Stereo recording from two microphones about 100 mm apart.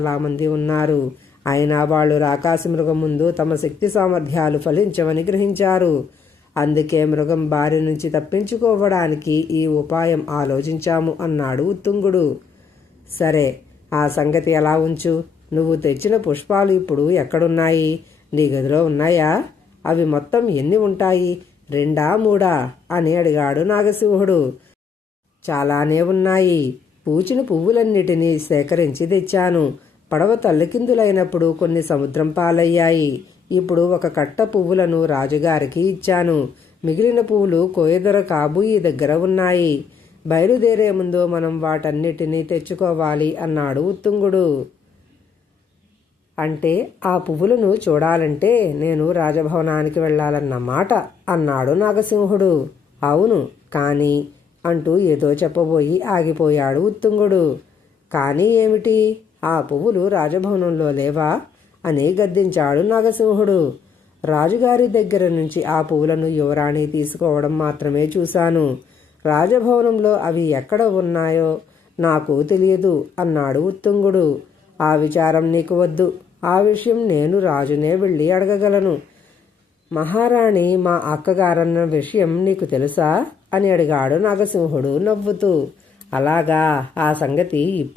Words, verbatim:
చాలా మంది ఉన్నారు. అయినా వాళ్ళు రాకాసి మృగం ముందు తమ శక్తి సామర్థ్యాలు ఫలించవని గ్రహించారు. అందుకే మృగం బారి నుంచి తప్పించుకోవడానికి ఈ ఉపాయం ఆలోచించాము అన్నాడు ఉత్తుంగుడు. సరే, ఆ సంగతి ఎలా ఉంచు. నువ్వు తెచ్చిన పుష్పాలు ఇప్పుడు ఎక్కడున్నాయి? నీ గదిలో ఉన్నాయా? అవి మొత్తం ఎన్ని ఉంటాయి? రెండా మూడా అని అడిగాడు నాగసింహుడు. చాలానే ఉన్నాయి. పూచిన పువ్వులన్నిటినీ సేకరించి తెచ్చాను. పడవ తల్లకిందులైనప్పుడు కొన్ని సముద్రం పాలయ్యాయి. ఇప్పుడు ఒక కట్ట పువ్వులను రాజుగారికి ఇచ్చాను. మిగిలిన పువ్వులు కోయదొర కాబూయి దగ్గర ఉన్నాయి. బయలుదేరే ముందు మనం వాటన్నిటినీ తెచ్చుకోవాలి అన్నాడు ఉత్తుంగుడు. అంటే ఆ పువ్వులను చూడాలంటే నేను రాజభవనానికి వెళ్లాలన్నమాట అన్నాడు నాగసింహుడు. అవును, కానీ అంటూ ఏదో చెప్పబోయి ఆగిపోయాడు ఉత్తుంగుడు. కానీ ఏమిటి? ఆ పువ్వులు రాజభవనంలో లేవా అని గద్దించాడు నాగసింహుడు. రాజుగారి దగ్గర నుంచి ఆ పువ్వులను యువరాణి తీసుకోవడం మాత్రమే చూశాను. రాజభవనంలో అవి ఎక్కడ ఉన్నాయో నాకు తెలియదు అన్నాడు ఉత్తుంగుడు. ఆ విచారం నీకు వద్దు. ఆ విషయం నేను రాజునే వెళ్ళి అడగగలను. మహారాణి మా అక్కగారన్న విషయం నీకు తెలుసా అని అడిగాడు నాగసింహుడు నవ్వుతూ. అలాగా, ఆ సంగతి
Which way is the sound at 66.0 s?
20° left (ahead or behind).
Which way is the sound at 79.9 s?
15° left (ahead or behind).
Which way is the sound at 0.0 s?
25° left (ahead or behind).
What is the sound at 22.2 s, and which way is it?
Speech, 20° left (ahead or behind).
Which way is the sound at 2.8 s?
20° left (ahead or behind).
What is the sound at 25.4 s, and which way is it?
A woman's voice, 25° left (ahead or behind).